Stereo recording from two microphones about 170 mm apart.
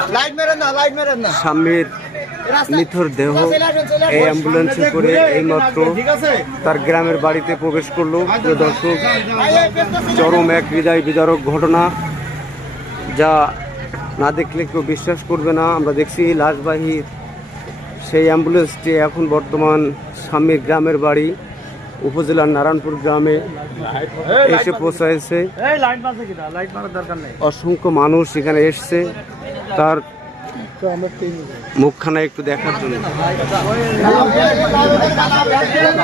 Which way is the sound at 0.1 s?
5° left (ahead or behind).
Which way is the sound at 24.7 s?
15° left (ahead or behind).